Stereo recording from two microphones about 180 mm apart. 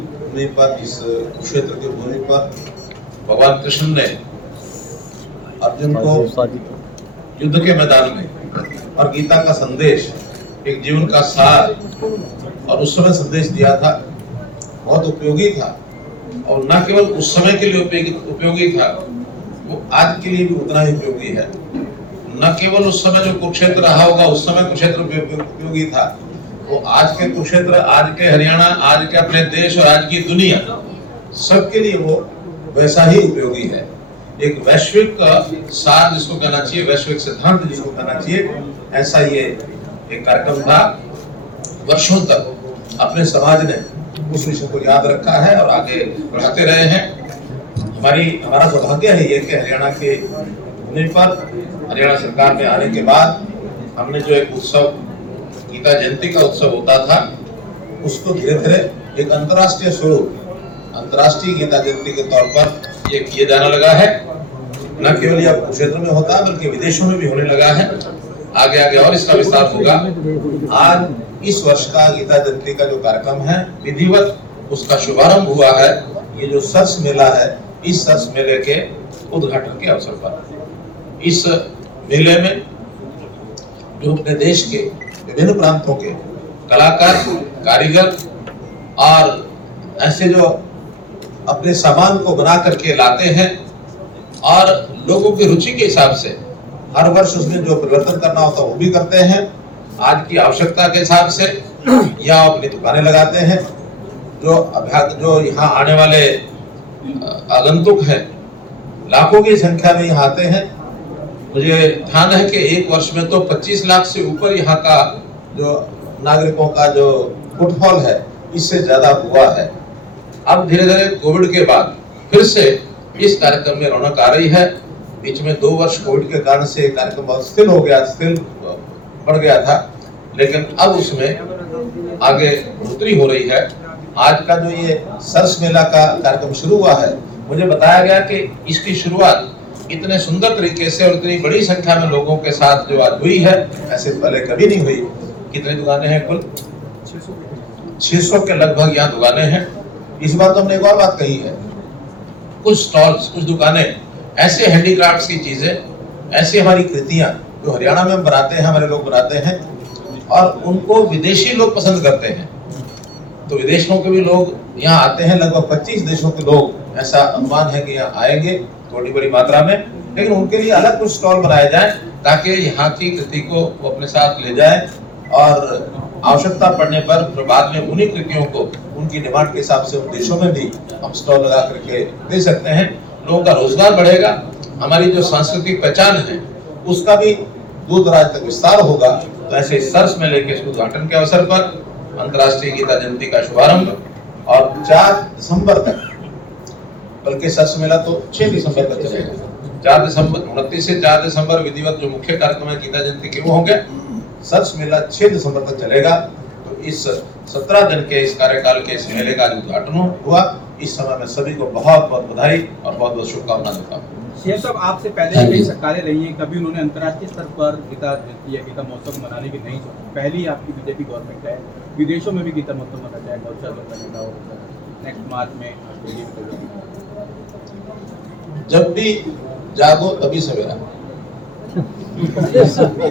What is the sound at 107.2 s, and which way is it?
A man's voice, 50° left (ahead or behind).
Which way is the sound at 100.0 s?
50° left (ahead or behind).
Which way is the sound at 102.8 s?
50° left (ahead or behind).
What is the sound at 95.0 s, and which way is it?
A man's voice, 55° left (ahead or behind).